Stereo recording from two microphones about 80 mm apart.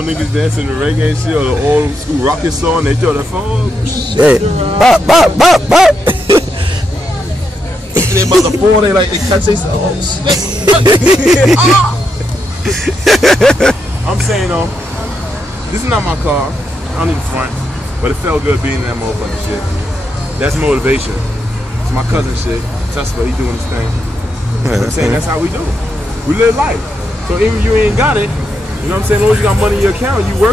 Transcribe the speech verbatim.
Niggas dancing the reggae shit or the old school rocket song, they throw their phone. Shit. Bop, bop, bop, bop. And they about to fall, they like, they catch they say, oh shit. I'm saying though, this is not my car. I don't need the front. But it felt good being in that motherfucking shit. That's motivation. It's my cousin shit. Tesla, he doing his thing. You know what I'm saying? That's how we do it. We live life. So even if you ain't got it, you know what I'm saying? As long as you got money in your account, you work.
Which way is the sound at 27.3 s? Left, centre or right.
Right.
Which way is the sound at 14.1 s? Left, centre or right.
Centre.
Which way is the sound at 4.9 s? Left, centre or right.
Centre.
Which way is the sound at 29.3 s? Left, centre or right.
Centre.